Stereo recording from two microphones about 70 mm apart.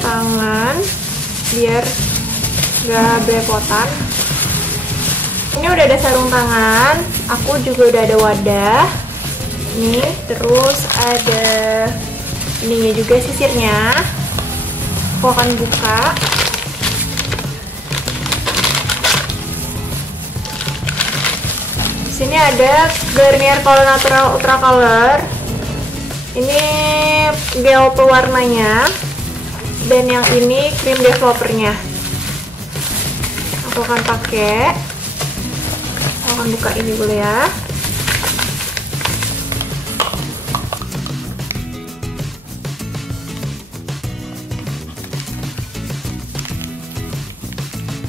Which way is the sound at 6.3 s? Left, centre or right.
Centre.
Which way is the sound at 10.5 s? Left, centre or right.
Left.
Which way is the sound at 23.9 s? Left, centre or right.
Centre.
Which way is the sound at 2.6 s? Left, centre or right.
Left.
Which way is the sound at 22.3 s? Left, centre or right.
Centre.